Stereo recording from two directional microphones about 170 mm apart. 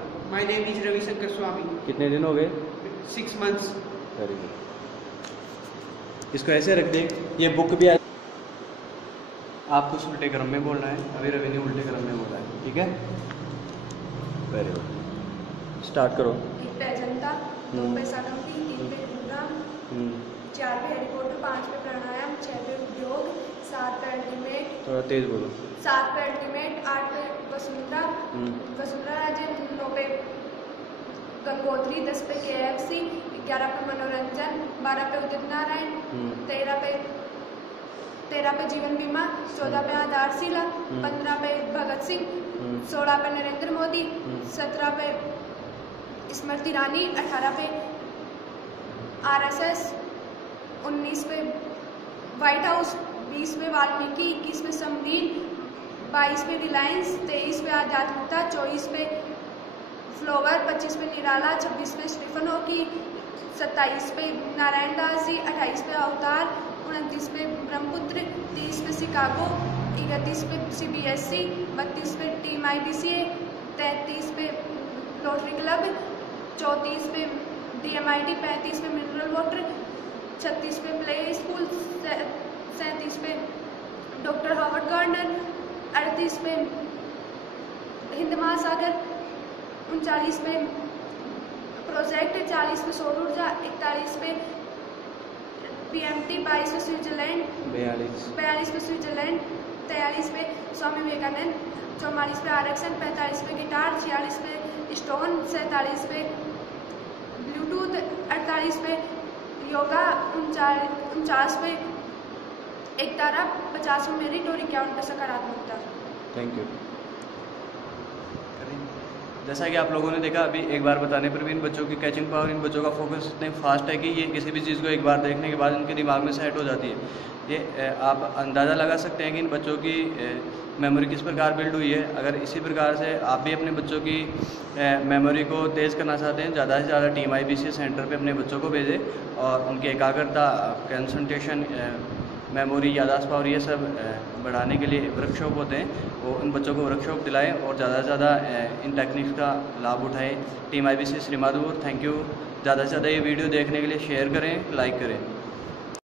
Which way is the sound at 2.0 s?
15° right (ahead or behind).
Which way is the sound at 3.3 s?
10° left (ahead or behind).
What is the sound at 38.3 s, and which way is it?
A woman's voice, 15° left (ahead or behind).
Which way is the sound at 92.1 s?
15° left (ahead or behind).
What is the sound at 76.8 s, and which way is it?
A woman's voice, 10° left (ahead or behind).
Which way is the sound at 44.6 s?
15° left (ahead or behind).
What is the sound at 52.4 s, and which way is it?
A woman's voice, 20° left (ahead or behind).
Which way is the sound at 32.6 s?
15° left (ahead or behind).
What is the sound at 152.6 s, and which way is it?
A man's voice, 5° left (ahead or behind).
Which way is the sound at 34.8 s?
15° left (ahead or behind).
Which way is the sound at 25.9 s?
15° left (ahead or behind).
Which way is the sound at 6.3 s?
60° left (ahead or behind).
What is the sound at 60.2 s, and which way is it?
A woman's voice, 20° left (ahead or behind).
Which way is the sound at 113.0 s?
10° left (ahead or behind).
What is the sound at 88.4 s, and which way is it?
A woman's voice, 15° left (ahead or behind).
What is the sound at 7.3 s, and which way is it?
A man's voice, 35° left (ahead or behind).